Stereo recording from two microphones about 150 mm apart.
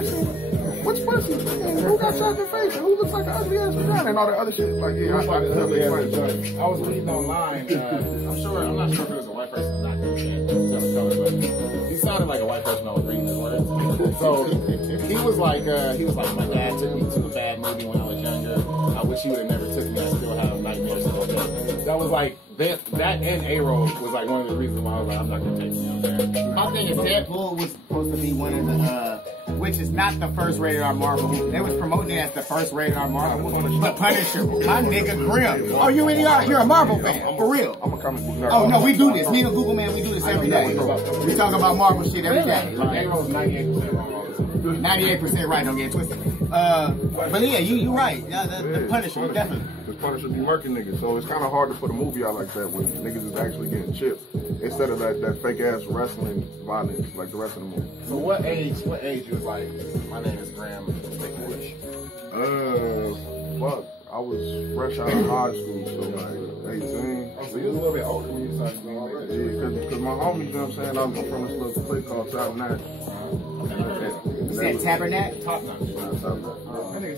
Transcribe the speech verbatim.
Which pussy? Who got shot in the face? Who looks like an ugly ass vagina and all that other shit? Like, yeah, I thought it ugly ass vagina. I was reading online. Uh, I'm sure, I'm not sure if it was a white person or not. But he sounded like a white person that was reading his words. So he was like, uh, he was like, my dad took me to a bad movie when I was younger. I wish he would have never took me. I still have nightmares about that. That was like, that, that and A-Roll was like one of the reasons why I was like, I'm not going to take you out there. I think Deadpool was supposed to be one of the, uh, which is not the first rated R Marvel movie. They was promoting it as the first rated R Marvel movie. But Punisher, my nigga Grim. Oh, you really are? You're a Marvel fan, for real. I'm a comic book nerd. Oh, no, we do this. Me and Google Man, we do this every day. We talk about Marvel shit every day. A-Roll's ninety-eight percent wrong. ninety-eight percent right, don't get it twisted. Uh, but yeah, you you right. Yeah, the, the Punisher, Punisher, definitely. The Punisher be murking niggas, so it's kind of hard to put a movie out like that when niggas is actually getting chipped instead of that, that fake ass wrestling violence like the rest of the movie. So what age? What age you was like? My name is Graham. Take a wish. Uh, fuck. I was fresh out of high school, so like eighteen. Oh, so you was a little bit older when you started school already. Yeah, because because my homies, you know what I'm saying? I'm from this little place called Tabernacle. You said Tabernacle? Top notch.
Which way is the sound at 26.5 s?
90° left.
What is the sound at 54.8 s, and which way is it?
Speech, 20° left (ahead or behind).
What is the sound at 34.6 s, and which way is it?
A man's voice, centre (ahead or behind).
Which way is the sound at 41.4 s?
40° right (ahead or behind).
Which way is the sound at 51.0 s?
35° left (ahead or behind).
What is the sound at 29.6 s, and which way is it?
Speech, 10° right (ahead or behind).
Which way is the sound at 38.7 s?
40° right (ahead or behind).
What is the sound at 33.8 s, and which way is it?
Speech, 15° right (ahead or behind).